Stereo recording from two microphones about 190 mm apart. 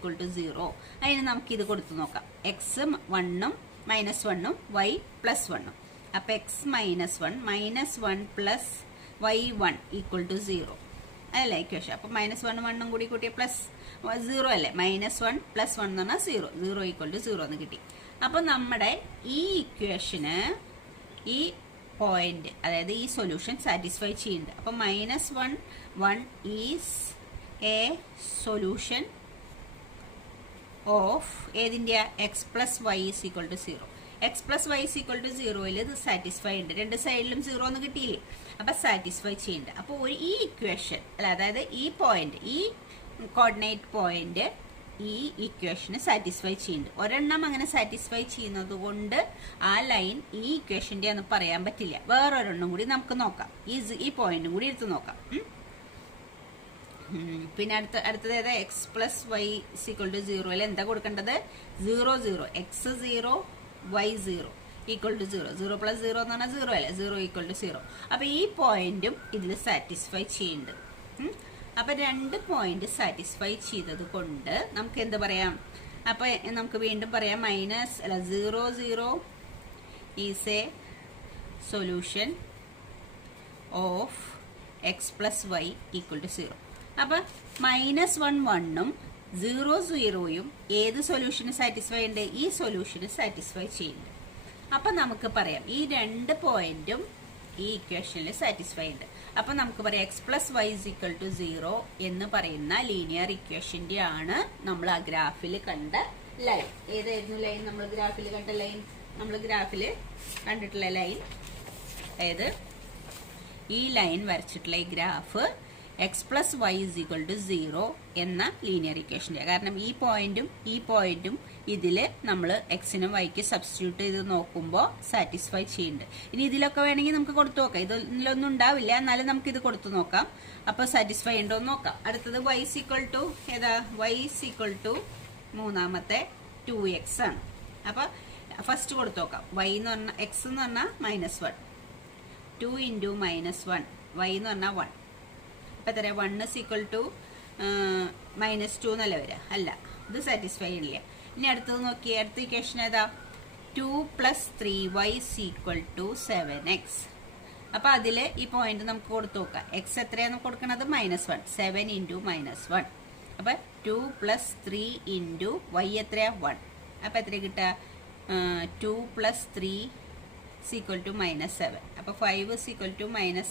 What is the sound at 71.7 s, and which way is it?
Speech, 65° right (ahead or behind).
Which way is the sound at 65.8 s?
60° right (ahead or behind).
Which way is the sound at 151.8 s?
65° right (ahead or behind).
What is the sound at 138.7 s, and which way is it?
A woman's voice, 65° right (ahead or behind).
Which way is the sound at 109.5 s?
65° right (ahead or behind).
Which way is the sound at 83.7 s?
65° right (ahead or behind).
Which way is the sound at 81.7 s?
60° right (ahead or behind).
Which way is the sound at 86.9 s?
65° right (ahead or behind).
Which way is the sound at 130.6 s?
65° right (ahead or behind).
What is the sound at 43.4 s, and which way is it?
Speech, 65° right (ahead or behind).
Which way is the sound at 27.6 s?
60° right (ahead or behind).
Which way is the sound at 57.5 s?
60° right (ahead or behind).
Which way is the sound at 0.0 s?
70° right (ahead or behind).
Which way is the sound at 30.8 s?
65° right (ahead or behind).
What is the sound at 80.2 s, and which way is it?
Speech, 65° right (ahead or behind).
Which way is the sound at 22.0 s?
60° right (ahead or behind).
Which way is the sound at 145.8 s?
65° right (ahead or behind).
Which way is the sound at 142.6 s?
65° right (ahead or behind).